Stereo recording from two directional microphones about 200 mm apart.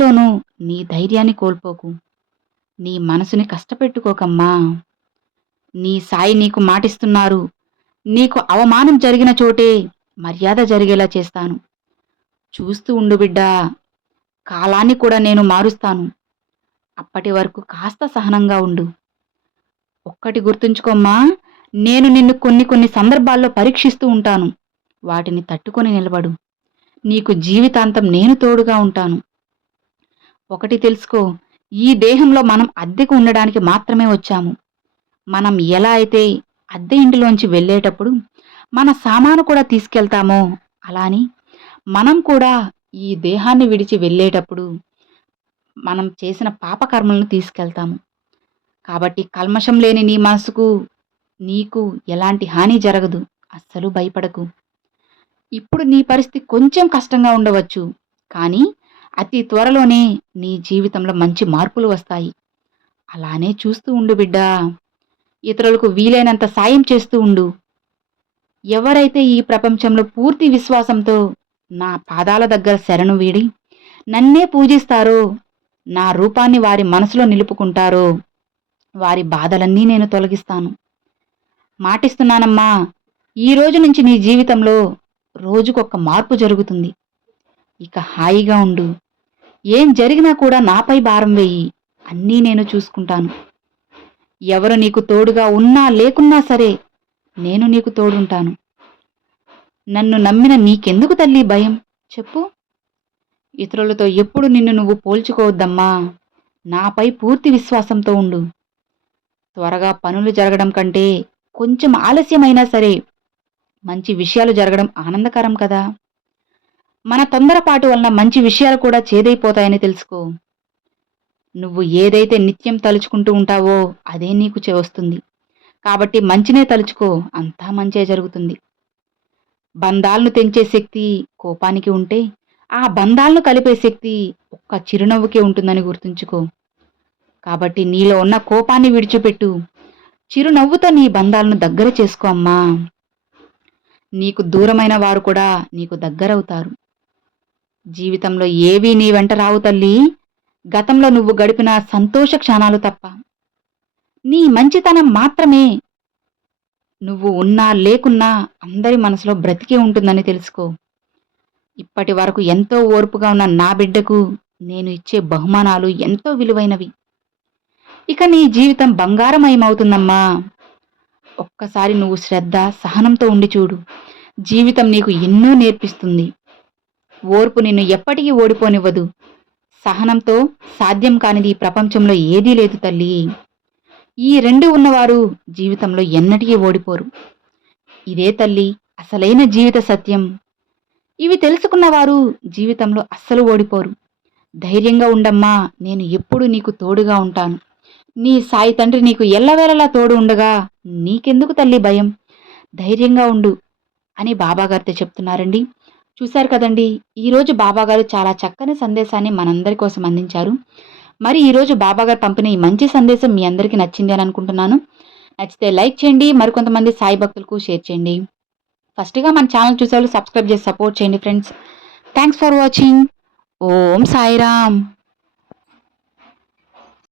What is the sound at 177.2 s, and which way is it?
Speech, 40° right (ahead or behind).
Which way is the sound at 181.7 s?
40° right (ahead or behind).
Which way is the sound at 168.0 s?
40° right (ahead or behind).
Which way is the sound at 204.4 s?
40° right (ahead or behind).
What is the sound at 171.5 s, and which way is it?
Speech, 40° right (ahead or behind).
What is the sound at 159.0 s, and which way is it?
Speech, 40° right (ahead or behind).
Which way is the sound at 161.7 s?
45° right (ahead or behind).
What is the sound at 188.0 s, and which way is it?
A woman's voice, 35° right (ahead or behind).